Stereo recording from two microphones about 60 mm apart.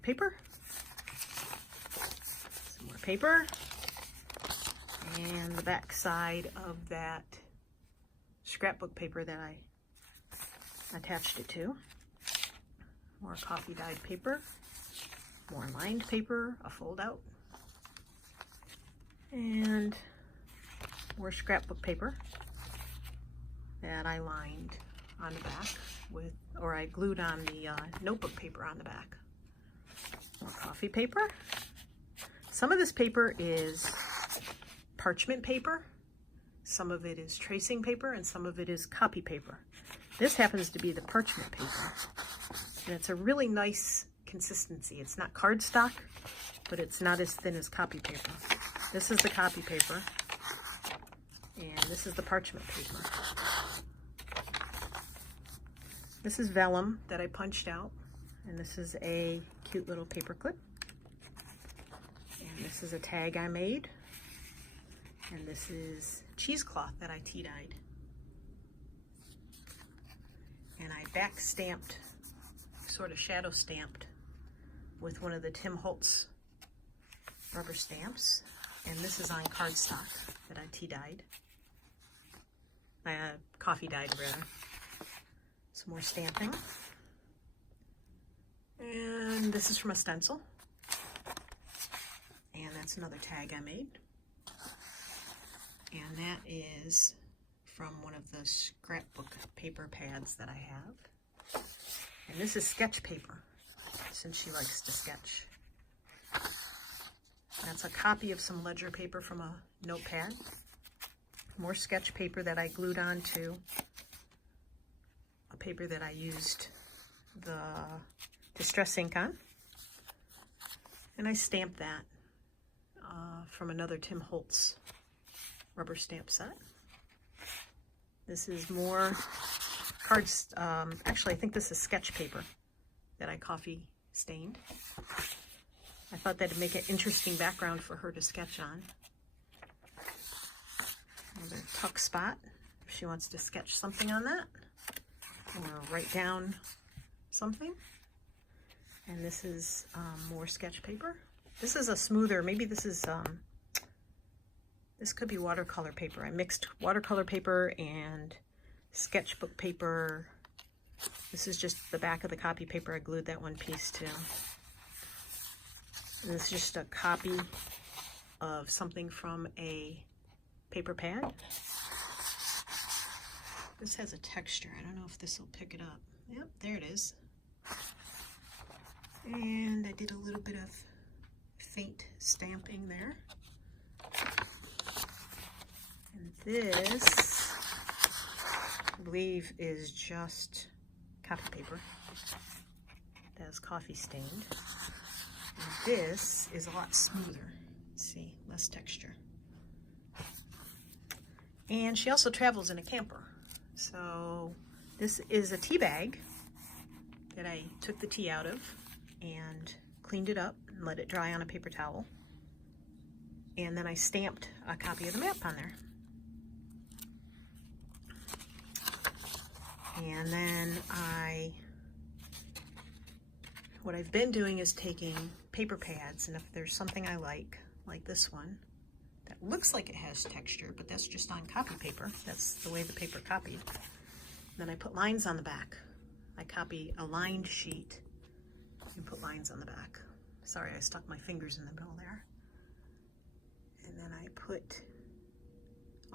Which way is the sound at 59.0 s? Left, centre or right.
Right.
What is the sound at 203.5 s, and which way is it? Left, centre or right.
Speech, right.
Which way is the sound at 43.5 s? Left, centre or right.
Right.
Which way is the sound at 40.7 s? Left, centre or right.
Right.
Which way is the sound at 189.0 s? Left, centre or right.
Centre.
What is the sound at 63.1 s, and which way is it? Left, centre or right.
Speech, right.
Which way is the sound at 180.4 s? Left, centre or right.
Right.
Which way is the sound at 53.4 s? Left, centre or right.
Right.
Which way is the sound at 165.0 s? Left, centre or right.
Centre.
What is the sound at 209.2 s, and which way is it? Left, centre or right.
A woman's voice, right.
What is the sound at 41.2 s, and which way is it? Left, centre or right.
Speech, right.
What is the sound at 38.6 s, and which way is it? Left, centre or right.
Speech, right.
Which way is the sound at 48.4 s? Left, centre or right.
Right.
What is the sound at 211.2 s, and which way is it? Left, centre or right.
A woman's voice, right.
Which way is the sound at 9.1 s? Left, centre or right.
Right.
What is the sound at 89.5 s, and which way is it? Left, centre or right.
Speech, right.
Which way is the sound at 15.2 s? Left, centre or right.
Right.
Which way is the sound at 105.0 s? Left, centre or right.
Right.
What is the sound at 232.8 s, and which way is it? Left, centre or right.
A woman's voice, centre.